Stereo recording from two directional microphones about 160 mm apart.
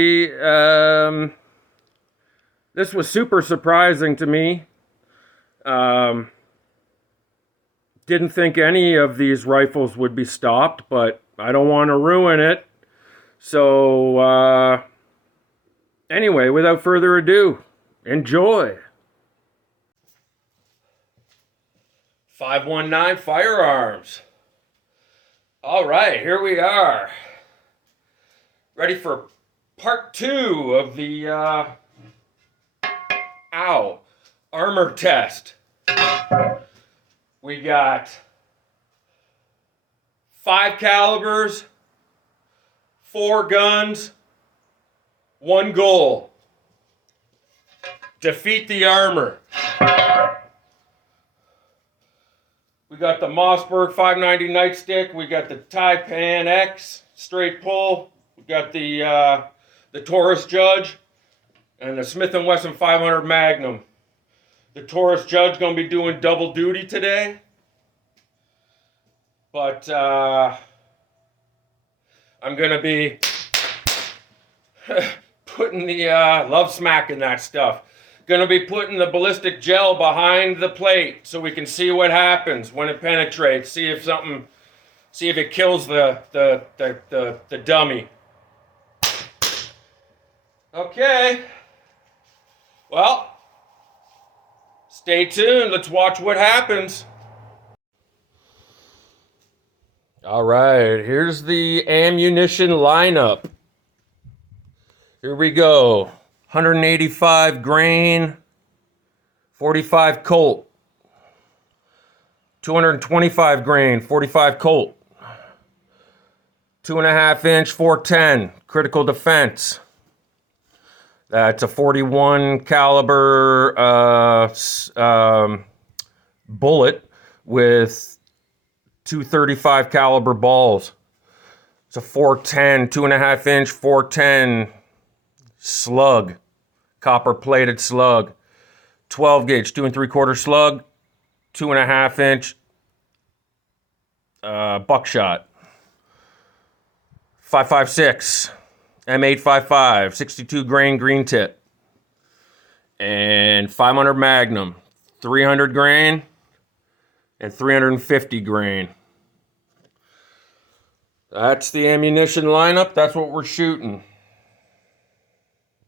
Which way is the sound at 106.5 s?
15° right (ahead or behind).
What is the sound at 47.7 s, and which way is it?
Cutlery, 5° right (ahead or behind).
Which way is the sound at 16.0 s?
10° left (ahead or behind).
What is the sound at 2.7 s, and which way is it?
Speech, 10° left (ahead or behind).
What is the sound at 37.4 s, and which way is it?
Speech, centre (ahead or behind).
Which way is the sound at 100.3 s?
35° right (ahead or behind).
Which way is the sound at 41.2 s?
5° right (ahead or behind).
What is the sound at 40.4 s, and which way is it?
Speech, 5° left (ahead or behind).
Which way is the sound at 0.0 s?
10° left (ahead or behind).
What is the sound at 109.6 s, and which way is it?
Speech, 15° right (ahead or behind).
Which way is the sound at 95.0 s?
5° left (ahead or behind).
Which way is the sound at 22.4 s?
5° left (ahead or behind).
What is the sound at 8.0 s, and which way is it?
Speech, 15° left (ahead or behind).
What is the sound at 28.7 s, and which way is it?
Speech, 5° left (ahead or behind).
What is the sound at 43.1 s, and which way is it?
Speech, 5° left (ahead or behind).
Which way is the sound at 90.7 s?
5° left (ahead or behind).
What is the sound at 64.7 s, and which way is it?
Speech, 5° left (ahead or behind).